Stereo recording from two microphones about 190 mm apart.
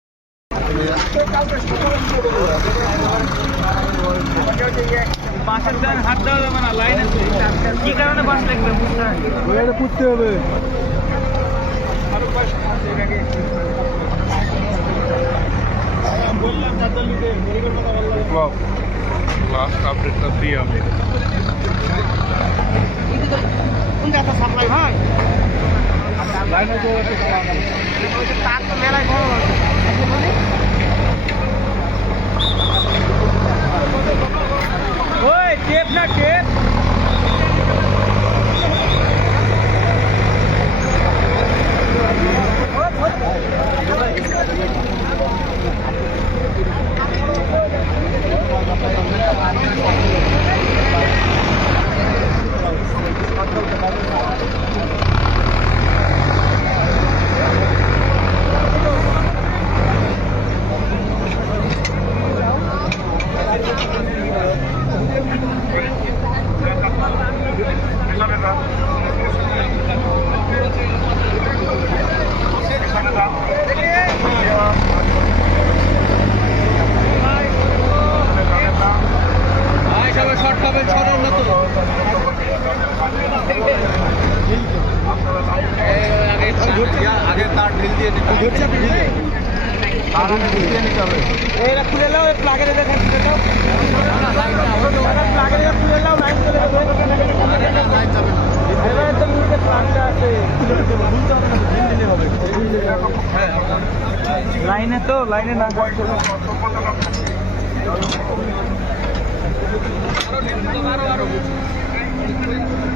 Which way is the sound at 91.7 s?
20° left (ahead or behind).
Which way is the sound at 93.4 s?
70° right (ahead or behind).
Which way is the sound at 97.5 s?
55° left (ahead or behind).